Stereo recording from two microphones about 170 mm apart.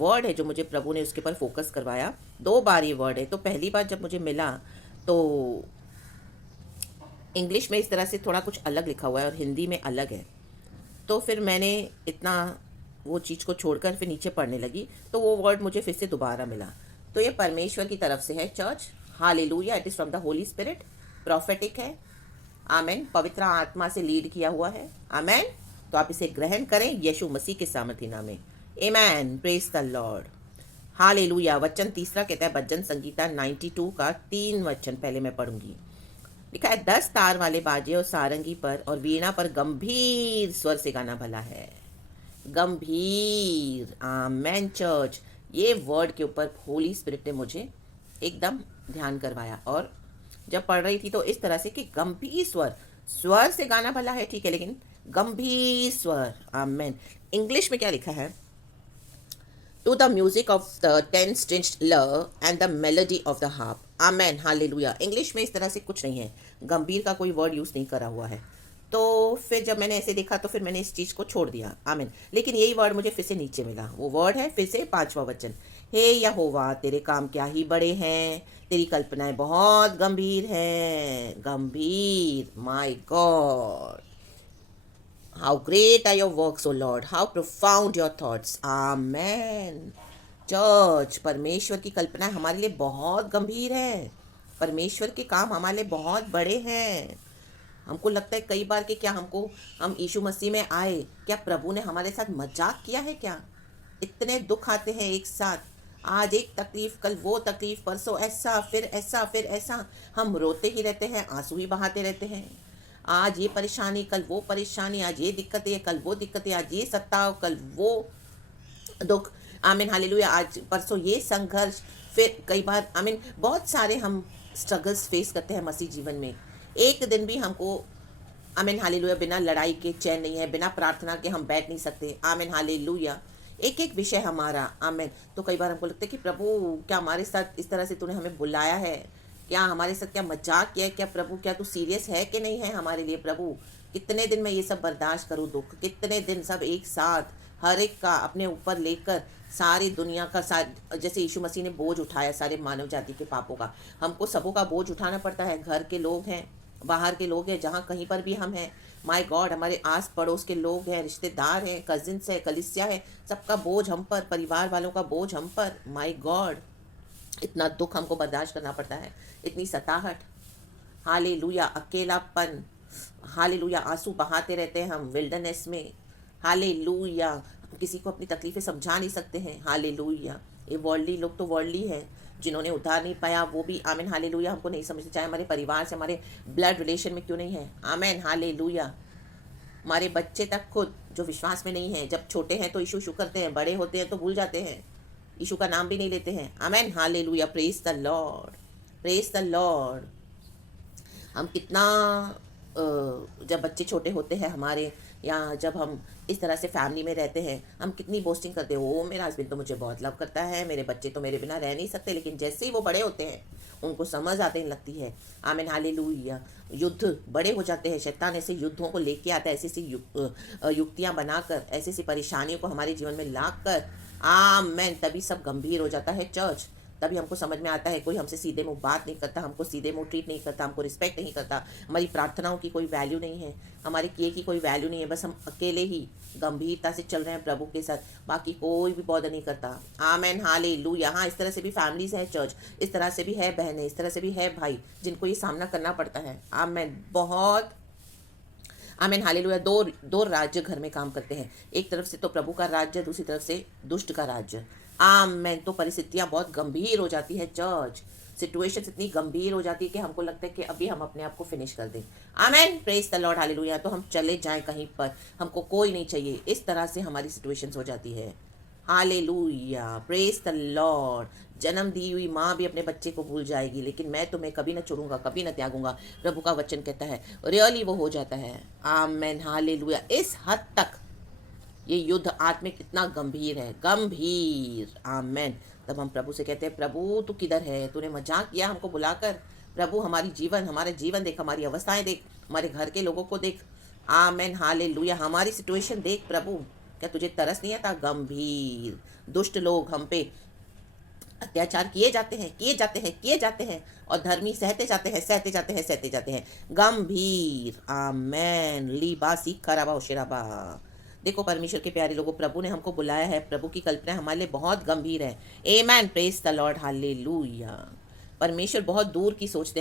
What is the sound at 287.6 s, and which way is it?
Speech, 10° left (ahead or behind).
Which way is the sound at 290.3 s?
10° left (ahead or behind).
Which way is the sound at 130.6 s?
20° left (ahead or behind).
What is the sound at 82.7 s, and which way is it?
Speech, 20° left (ahead or behind).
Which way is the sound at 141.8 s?
20° left (ahead or behind).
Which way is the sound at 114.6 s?
15° left (ahead or behind).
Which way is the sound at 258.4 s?
15° left (ahead or behind).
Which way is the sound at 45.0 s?
10° left (ahead or behind).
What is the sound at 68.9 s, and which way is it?
A woman's voice, 15° left (ahead or behind).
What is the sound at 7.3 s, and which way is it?
Speech, 10° left (ahead or behind).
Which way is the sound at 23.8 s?
35° left (ahead or behind).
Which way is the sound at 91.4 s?
20° left (ahead or behind).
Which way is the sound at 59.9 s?
20° left (ahead or behind).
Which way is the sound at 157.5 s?
20° left (ahead or behind).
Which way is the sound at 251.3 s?
15° left (ahead or behind).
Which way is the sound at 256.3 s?
20° right (ahead or behind).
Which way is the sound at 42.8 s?
5° left (ahead or behind).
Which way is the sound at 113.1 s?
20° right (ahead or behind).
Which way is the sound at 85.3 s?
20° left (ahead or behind).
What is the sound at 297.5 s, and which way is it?
A woman's voice, 15° left (ahead or behind).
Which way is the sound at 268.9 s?
15° left (ahead or behind).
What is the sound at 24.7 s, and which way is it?
A woman's voice, 15° left (ahead or behind).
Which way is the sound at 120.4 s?
20° left (ahead or behind).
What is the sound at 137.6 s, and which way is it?
A woman's voice, centre (ahead or behind).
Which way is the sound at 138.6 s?
20° left (ahead or behind).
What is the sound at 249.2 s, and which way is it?
Speech, 70° left (ahead or behind).